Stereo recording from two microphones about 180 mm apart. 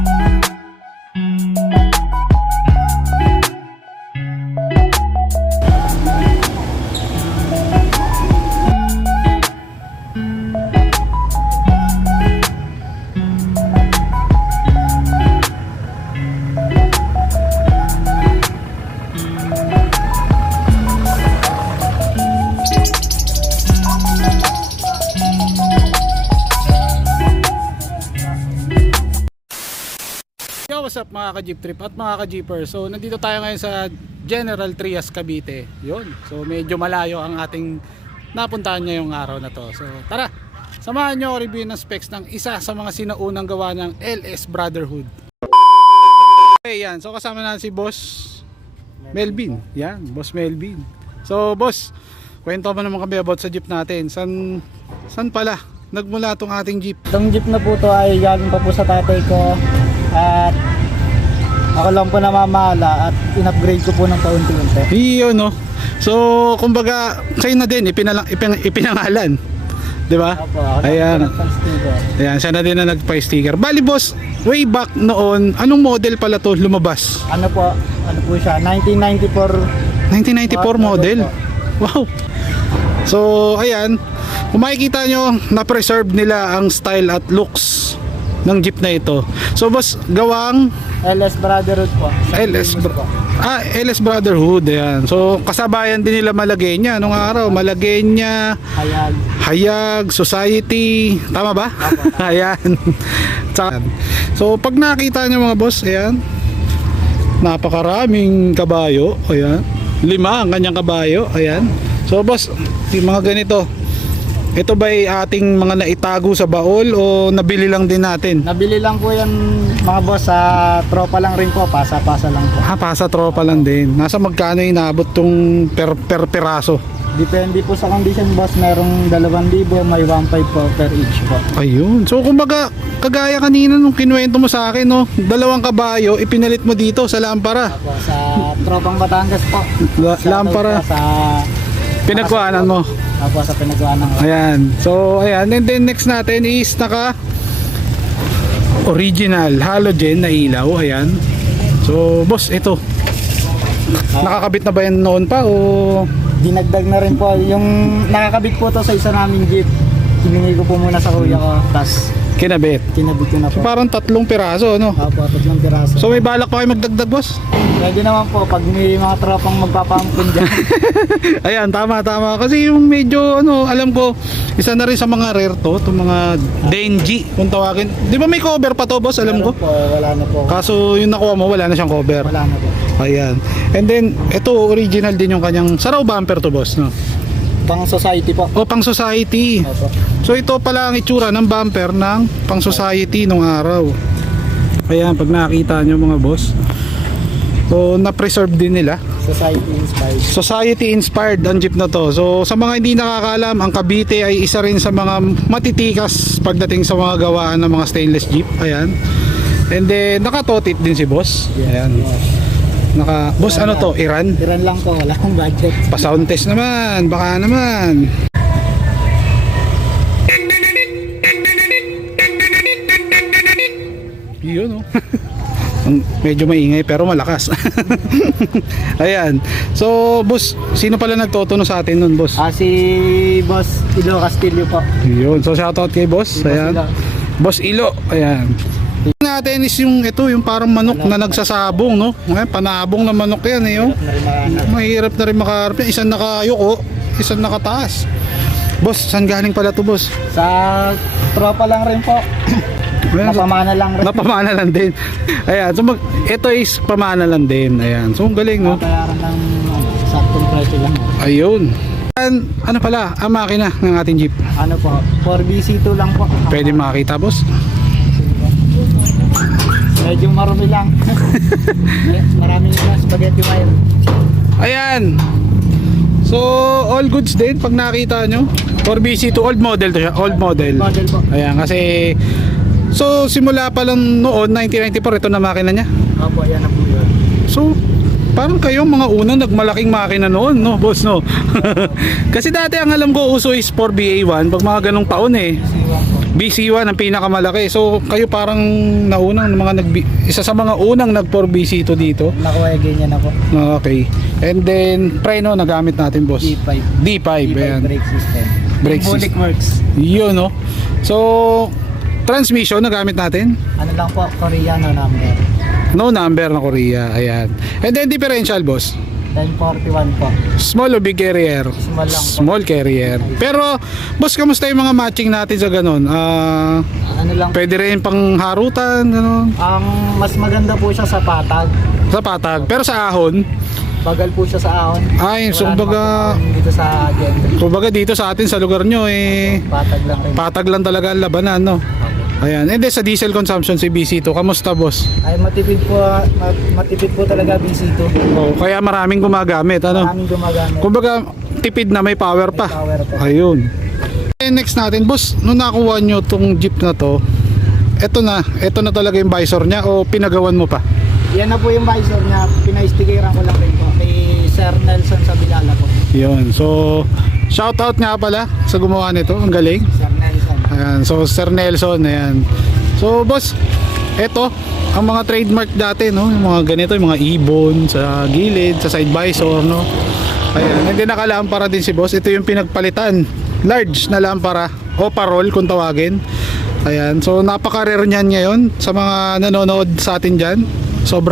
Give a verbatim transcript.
What's up mga ka-Jeep Trip at mga ka-Jeepers. So nandito tayo ngayon sa General Trias, Cavite. Yun. So medyo malayo ang ating napuntahan ngayong araw na to. So tara, samahan nyo review ng specs ng isa sa mga sinaunang gawa ng L S Brotherhood. Okay, yan. So kasama natin si Boss Melvin. Yan, Boss Melvin. So Boss, kwento mo naman kami about sa Jeep natin. San, san pala nagmula itong ating Jeep? Itong Jeep na po to ay galing pa po sa tatay ko. At ako lang po namamahala at in-upgrade ko po ng kaunti-unti. Iyon no. So kumbaga kayo na din ipinalang, ipin, ipinangalan, di ba? Opo, ayan. Ayan, siya na din na nagpa-sticker. Bali boss, way back noon, anong model pala to lumabas? Ano po, ano po siya, nineteen ninety-four nineteen ninety-four model. Wow. So ayan, kung makikita nyo, na-preserve nila ang style at looks ng Jeep na ito. So boss, gawang L S Brotherhood po. L S Bro Ah, L S Brotherhood, ayan. So kasabayan din nila Malagueña nung araw, Malagueña, Hayag, Hayag, Society, tama ba? Ayan. So pag nakita niyo mga boss, ayan, napakaraming kabayo, ayan. Lima ang kanyang kabayo, ayan. So boss, yung mga ganito, ito ba ay ating mga naitago sa baol o nabili lang din natin? Nabili lang po yan mga boss, sa tropa lang rin po, pasa-pasa lang po. Ah, pasa tropa lang din. Nasa magkano inabot tong per, per peraso? Depende po sa condition boss, merong dalawang libo, may one five po per each po. Ayun, so kumbaga kagaya kanina nung kinuwento mo sa akin, no, dalawang kabayo ipinalit mo dito sa Lampara. Opo, sa tropang Batangas po. La Lampara. Sa pinagkuhanan mo. Apo, sa pinagkuhanan ko. Ayan. So, ayan. And then next natin is naka original halogen na ilaw. Ayan. So, boss, ito. Nakakabit na ba yan noon pa o? Dinagdag na rin po. Yung nakakabit po to sa isa naming Jeep. Hiningi ko po muna sa kuya ko. Tapos kinabit. Kinabit ko na po. So, parang tatlong piraso, no? Apo, tatlong piraso. So, may balak pa kayo magdagdag, boss? Pwede naman po pag may mga tropang magpapampun dyan. Ayan, tama, tama. Kasi yung medyo, ano, alam ko, isa na rin sa mga rare to, itong mga Denji, kung tawagin. Di ba may cover pa to, boss? Alam ko. Po, wala na po. Kaso yung nakuha mo, wala na siyang cover. Wala na po. Ayan. And then, ito, original din yung kanyang saraw bumper to, boss, no? Pang society po. O, pang society. Opo. So ito pala ang itsura ng bumper ng pang society nung araw. Ayan, pag nakita nyo mga boss, So na-preserve din nila. Society inspired. Society inspired ang jeep na to. So sa mga hindi nakakaalam, ang Cavite ay isa rin sa mga matitikas pagdating sa mga gawaan ng mga stainless jeep. Ayan. And then nakatotit din si boss. Ayan. Naka, boss, ano to? Iran? Iran lang po, wala akong budget. Pa-sound test naman, baka naman. Yun oh. Medyo maingay pero malakas. Ayan. So, boss, sino pala nagtotono sa atin nun, boss? Ah, si Boss Ilo Castillo po. Yun. So, shoutout kay boss. Ayan. Boss Ilo. Ayan. Natin is yung ito, yung parang manok na nagsasabong, no? Ay, panabong na manok yan eh, oh. Mahirap na rin makaharap yan. Isang nakayuko, isang nakataas. Boss, saan galing pala to, boss? Sa tropa lang rin po. Napamana lang rin. Napamana lang din. Ayan, so mag, ito is pamana lang din. Ayan, so galing, no? Kaya lang saktong presyo lang. Ayun. Ano pala ang makina ng ating jeep? Ano po? four B C two lang po. Pwede makakita, boss? Medyo marumi lang. Maraming na spaghetti wire. Ayan. So all goods din pag nakita nyo. four B C two old model to siya. Old model. Old model po. Ayan kasi so simula pa lang noon nineteen ninety-four ito na makina niya. Opo, yan na po yun. So parang kayong mga unang nagmalaking makina noon, no boss, no? Kasi dati ang alam ko uso is four B A one pag mga ganong taon eh. B C one ang pinakamalaki. So kayo parang naunang mga nag isa sa mga unang nag four B C two dito. Nakuha ganyan ako. Okay. And then preno na gamit natin, boss. D five. D five, D five brake system. Brake system. Works. Yun, no. So transmission na gamit natin. Ano lang po, Korea no number. No number na Korea. Ayan. And then differential, boss. ten forty-one po. Small o big carrier? Small lang po. Small carrier. Pero, boss, kamusta yung mga matching natin sa ganun? Uh, ano lang? Pwede rin pang harutan, ganun? Ang um, mas maganda po siya sa patag. Sa patag? Pero sa ahon? Bagal po siya sa ahon. Ay, so kumbaga dito sa gentry. Kumbaga dito sa atin, sa lugar nyo, eh, patag lang rin. Patag lang talaga ang labanan, no? Ayan, and then sa diesel consumption si B C two, kamusta, boss? Ay matipid po, matipid po talaga B C two. Oh, kaya maraming gumagamit, ano? Maraming gumagamit. Kumbaga tipid na may power pa. May power pa. Ayun. And next natin, boss, nung nakuha nyo tong jeep na to, eto na, eto na talaga yung visor niya o pinagawan mo pa? Yan na po yung visor niya, pinaistikeran ko lang rin po kay Sir Nelson sa Bilala po. Yun, so shoutout nga pala sa gumawa nito, ang galing. Sir Nelson. Ayan, so Sir Nelson, ayan. So boss, eto ang mga trademark dati, no? Yung mga ganito, yung mga ibon sa gilid, sa side visor, no? Ayan, hindi nakalampara din si boss. Ito yung pinagpalitan, large na lampara o parol kung tawagin. Ayan, so napaka-rare niyan ngayon sa mga nanonood sa atin dyan. Sobrang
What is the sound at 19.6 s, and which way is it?
Music, centre (ahead or behind).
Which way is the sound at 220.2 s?
15° left (ahead or behind).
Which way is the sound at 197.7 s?
Centre (ahead or behind).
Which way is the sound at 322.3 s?
Centre (ahead or behind).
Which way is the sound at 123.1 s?
10° left (ahead or behind).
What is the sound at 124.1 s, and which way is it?
Speech, centre (ahead or behind).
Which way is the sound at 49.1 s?
5° left (ahead or behind).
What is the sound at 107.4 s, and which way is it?
Speech, centre (ahead or behind).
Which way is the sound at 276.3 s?
5° right (ahead or behind).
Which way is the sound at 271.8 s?
10° left (ahead or behind).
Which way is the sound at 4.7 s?
Centre (ahead or behind).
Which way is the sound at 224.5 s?
10° left (ahead or behind).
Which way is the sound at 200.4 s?
5° left (ahead or behind).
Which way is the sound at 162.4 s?
5° left (ahead or behind).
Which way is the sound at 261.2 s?
Centre (ahead or behind).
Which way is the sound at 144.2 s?
5° left (ahead or behind).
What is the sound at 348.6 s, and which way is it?
A man's voice, centre (ahead or behind).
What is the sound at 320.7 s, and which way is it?
Speech, centre (ahead or behind).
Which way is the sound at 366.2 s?
5° left (ahead or behind).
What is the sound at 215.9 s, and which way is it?
Speech, 5° left (ahead or behind).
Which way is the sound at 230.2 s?
Centre (ahead or behind).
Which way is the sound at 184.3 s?
5° left (ahead or behind).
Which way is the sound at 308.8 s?
Centre (ahead or behind).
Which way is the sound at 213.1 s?
Centre (ahead or behind).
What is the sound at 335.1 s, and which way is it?
Speech, centre (ahead or behind).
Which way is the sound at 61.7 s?
5° left (ahead or behind).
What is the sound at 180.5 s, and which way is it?
Speech, 10° left (ahead or behind).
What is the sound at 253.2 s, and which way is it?
Speech, 10° left (ahead or behind).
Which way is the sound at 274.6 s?
5° left (ahead or behind).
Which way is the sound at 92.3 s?
5° left (ahead or behind).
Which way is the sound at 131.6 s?
10° left (ahead or behind).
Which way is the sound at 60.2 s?
5° left (ahead or behind).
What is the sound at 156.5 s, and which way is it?
Speech, 15° right (ahead or behind).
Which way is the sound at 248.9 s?
Centre (ahead or behind).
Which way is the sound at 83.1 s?
5° left (ahead or behind).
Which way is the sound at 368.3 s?
Centre (ahead or behind).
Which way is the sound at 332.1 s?
Centre (ahead or behind).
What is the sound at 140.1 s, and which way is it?
Speech, 10° left (ahead or behind).